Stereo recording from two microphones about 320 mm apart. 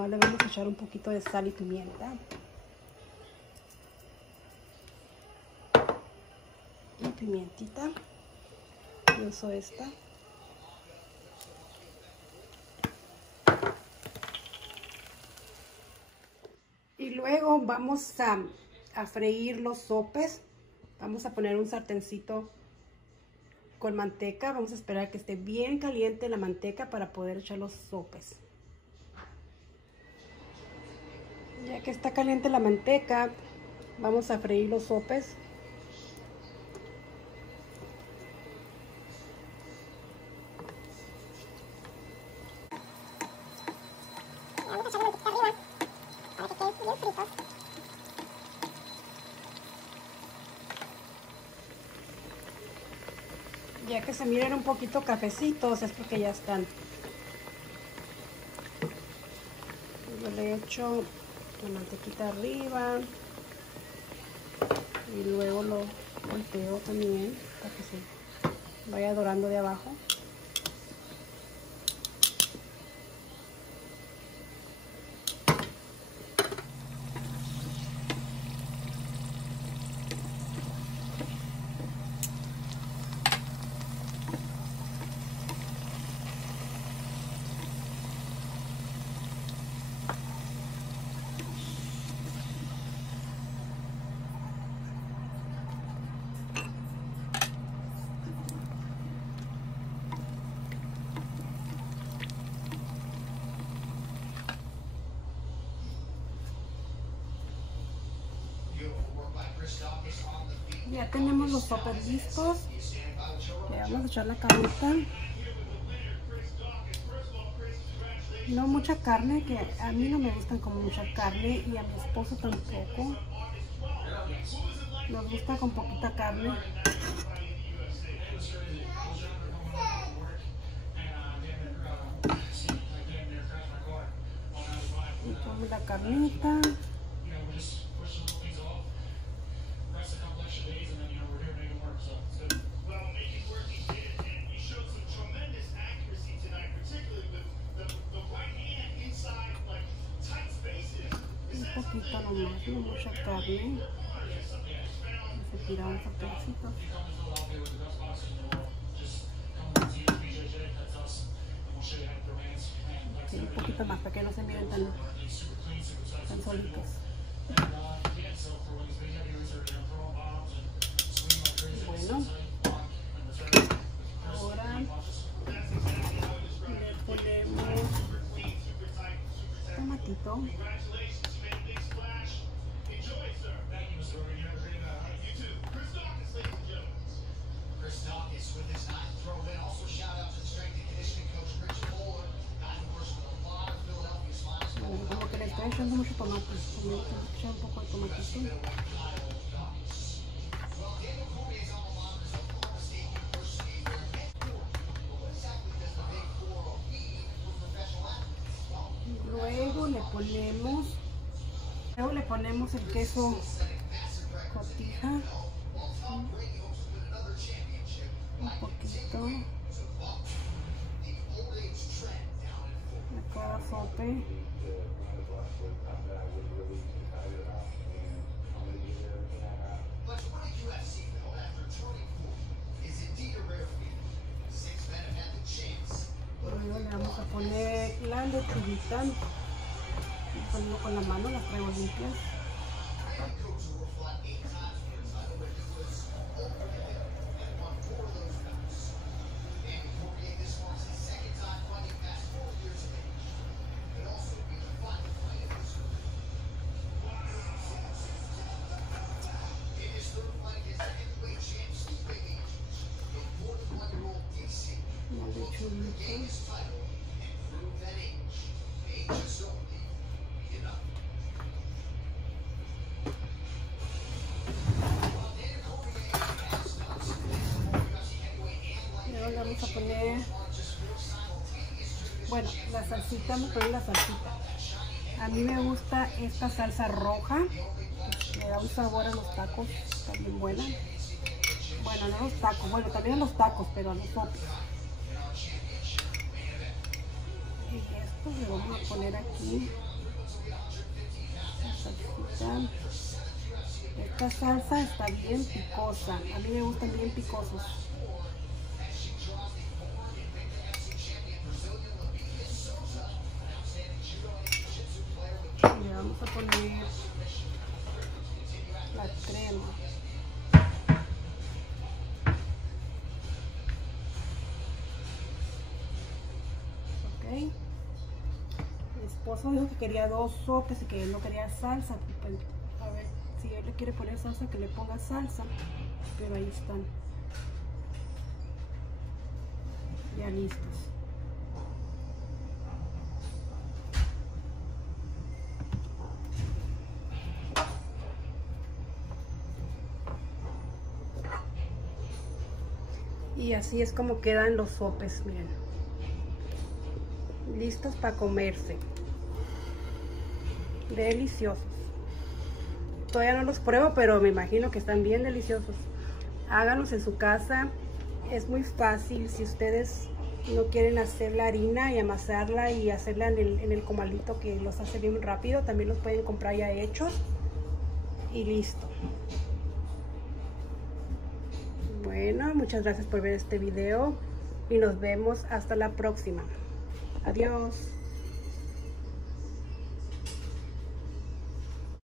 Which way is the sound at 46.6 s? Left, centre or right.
Centre.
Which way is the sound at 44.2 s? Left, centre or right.
Centre.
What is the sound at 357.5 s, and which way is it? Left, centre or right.
A woman's voice, centre.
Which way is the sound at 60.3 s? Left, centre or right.
Centre.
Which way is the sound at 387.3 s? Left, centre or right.
Centre.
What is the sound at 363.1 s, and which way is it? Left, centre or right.
A woman's voice, centre.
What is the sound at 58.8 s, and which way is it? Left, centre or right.
Rowboat, centre.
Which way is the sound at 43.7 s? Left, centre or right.
Centre.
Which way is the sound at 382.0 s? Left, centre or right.
Centre.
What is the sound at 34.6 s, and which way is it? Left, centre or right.
A woman's voice, right.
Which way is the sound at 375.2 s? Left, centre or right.
Centre.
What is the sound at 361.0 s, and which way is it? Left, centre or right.
A woman's voice, centre.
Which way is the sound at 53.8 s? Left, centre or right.
Centre.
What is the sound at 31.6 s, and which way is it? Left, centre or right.
A woman's voice, centre.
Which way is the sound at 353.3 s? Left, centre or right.
Centre.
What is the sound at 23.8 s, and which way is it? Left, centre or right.
A woman's voice, centre.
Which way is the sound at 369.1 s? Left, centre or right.
Centre.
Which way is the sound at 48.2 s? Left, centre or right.
Centre.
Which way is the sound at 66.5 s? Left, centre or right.
Centre.